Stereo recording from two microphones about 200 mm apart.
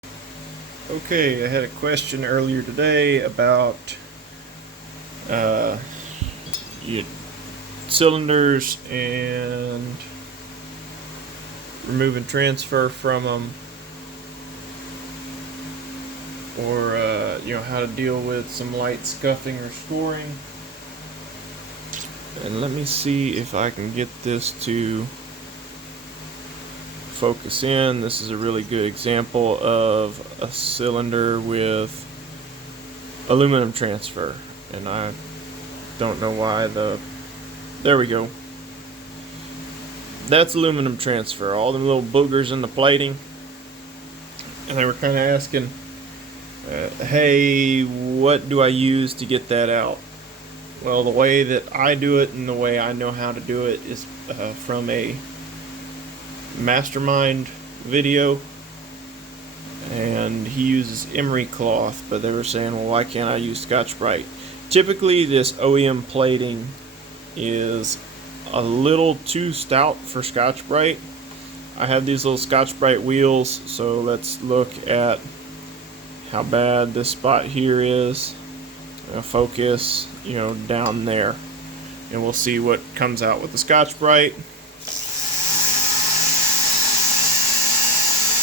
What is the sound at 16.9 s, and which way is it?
Speech, 55° right (ahead or behind).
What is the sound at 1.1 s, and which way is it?
Speech, 45° right (ahead or behind).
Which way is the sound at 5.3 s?
45° right (ahead or behind).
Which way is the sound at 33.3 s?
30° right (ahead or behind).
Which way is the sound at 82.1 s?
45° right (ahead or behind).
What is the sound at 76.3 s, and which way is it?
Speech, 30° right (ahead or behind).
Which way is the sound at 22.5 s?
30° right (ahead or behind).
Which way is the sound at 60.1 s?
40° right (ahead or behind).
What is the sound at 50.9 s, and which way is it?
Speech, 45° right (ahead or behind).